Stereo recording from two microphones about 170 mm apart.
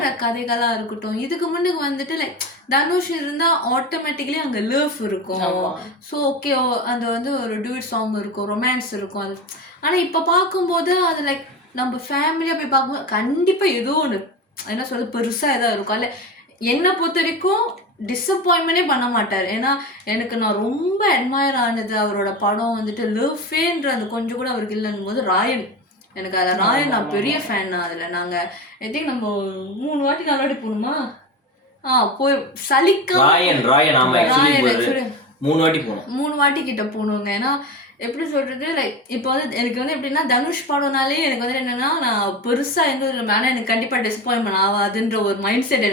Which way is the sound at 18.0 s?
60° left (ahead or behind).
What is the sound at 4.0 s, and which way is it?
A woman's voice, 65° left (ahead or behind).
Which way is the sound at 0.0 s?
65° left (ahead or behind).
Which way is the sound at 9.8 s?
60° left (ahead or behind).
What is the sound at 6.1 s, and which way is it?
A woman's voice, 60° left (ahead or behind).